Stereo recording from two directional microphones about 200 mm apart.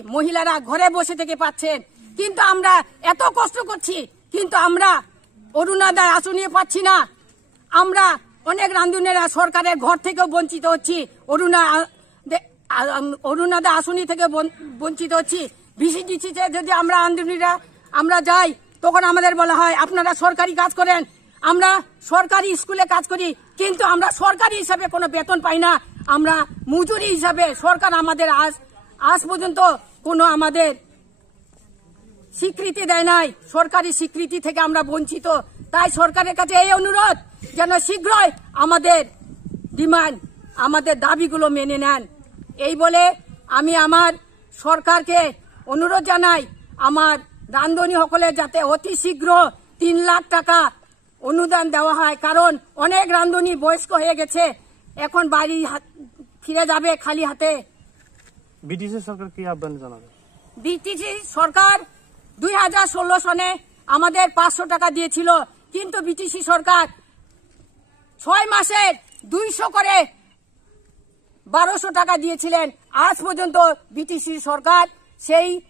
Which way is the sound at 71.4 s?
10° left (ahead or behind).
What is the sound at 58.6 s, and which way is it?
A man's voice, 15° right (ahead or behind).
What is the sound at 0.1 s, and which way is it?
A man's voice, 5° left (ahead or behind).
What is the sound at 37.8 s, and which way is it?
A man's voice, 10° left (ahead or behind).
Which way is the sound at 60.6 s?
5° left (ahead or behind).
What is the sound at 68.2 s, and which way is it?
A man's voice, 5° left (ahead or behind).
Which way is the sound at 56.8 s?
10° left (ahead or behind).